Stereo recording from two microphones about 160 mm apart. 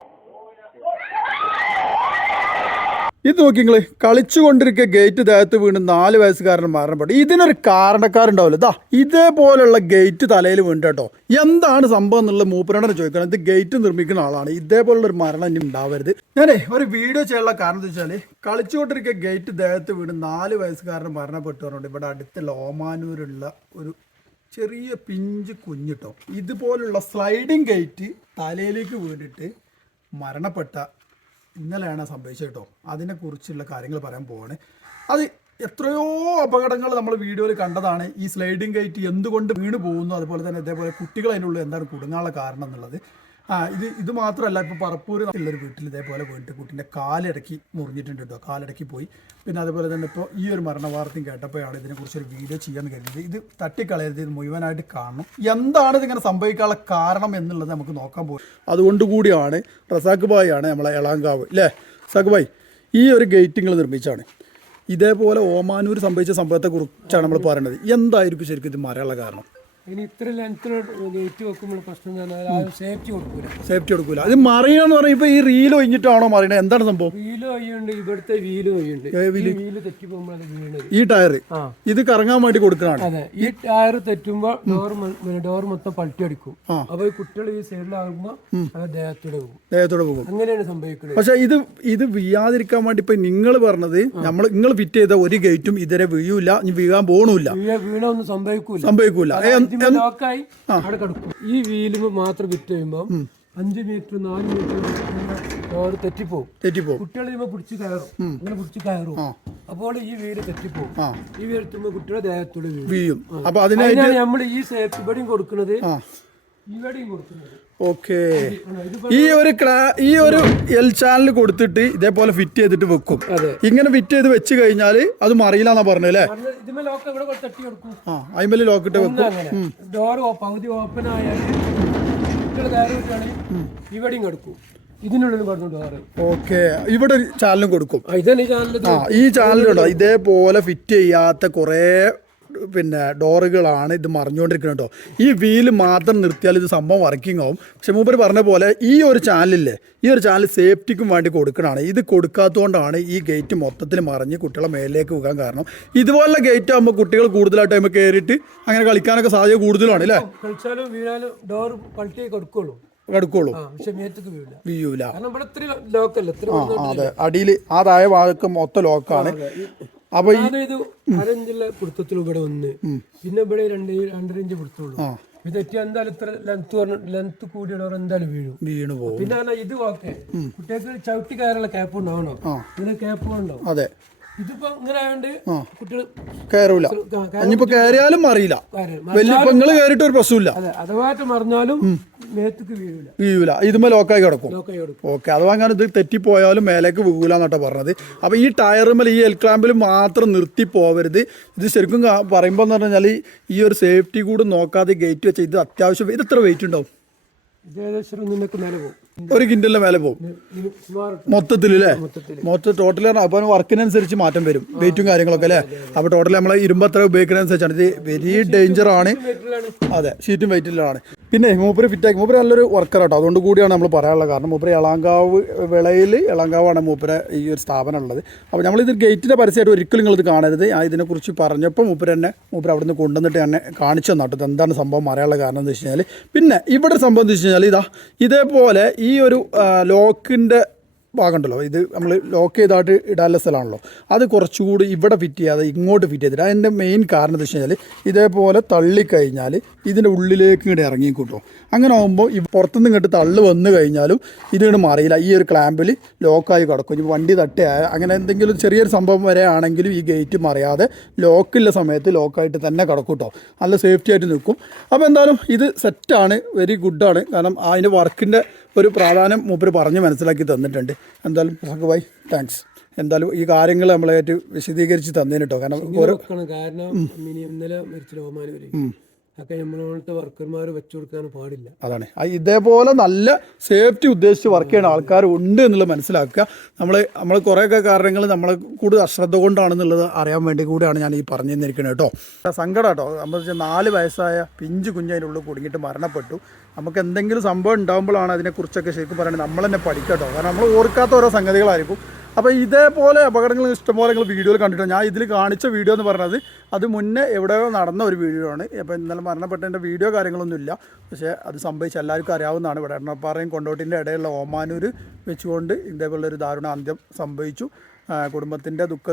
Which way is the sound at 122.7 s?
70° right (ahead or behind).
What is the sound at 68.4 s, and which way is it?
Speech, 45° right (ahead or behind).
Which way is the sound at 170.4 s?
30° right (ahead or behind).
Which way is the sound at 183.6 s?
30° right (ahead or behind).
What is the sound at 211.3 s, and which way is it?
Speech, 50° right (ahead or behind).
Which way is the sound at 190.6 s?
20° right (ahead or behind).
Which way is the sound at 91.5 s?
40° right (ahead or behind).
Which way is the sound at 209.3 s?
50° right (ahead or behind).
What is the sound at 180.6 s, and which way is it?
A man's voice, 25° right (ahead or behind).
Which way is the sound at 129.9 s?
15° right (ahead or behind).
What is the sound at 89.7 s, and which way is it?
Speech, 65° right (ahead or behind).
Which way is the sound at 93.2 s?
45° right (ahead or behind).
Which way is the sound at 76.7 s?
60° right (ahead or behind).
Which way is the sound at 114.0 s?
15° right (ahead or behind).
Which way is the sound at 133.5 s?
40° right (ahead or behind).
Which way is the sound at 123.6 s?
50° right (ahead or behind).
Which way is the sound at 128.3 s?
40° right (ahead or behind).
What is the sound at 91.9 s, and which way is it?
Speech, 65° right (ahead or behind).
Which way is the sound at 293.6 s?
25° right (ahead or behind).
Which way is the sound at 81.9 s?
40° right (ahead or behind).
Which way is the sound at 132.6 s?
20° right (ahead or behind).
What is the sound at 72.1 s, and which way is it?
Speech, 25° right (ahead or behind).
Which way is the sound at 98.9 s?
35° right (ahead or behind).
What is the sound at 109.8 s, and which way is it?
Speech, 20° right (ahead or behind).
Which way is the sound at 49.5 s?
30° right (ahead or behind).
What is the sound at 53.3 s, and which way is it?
Speech, 25° right (ahead or behind).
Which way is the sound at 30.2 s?
30° right (ahead or behind).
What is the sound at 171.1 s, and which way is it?
A man's voice, 50° right (ahead or behind).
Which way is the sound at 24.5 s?
20° right (ahead or behind).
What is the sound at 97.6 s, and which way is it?
Speech, 15° right (ahead or behind).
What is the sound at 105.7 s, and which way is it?
Speech, 15° right (ahead or behind).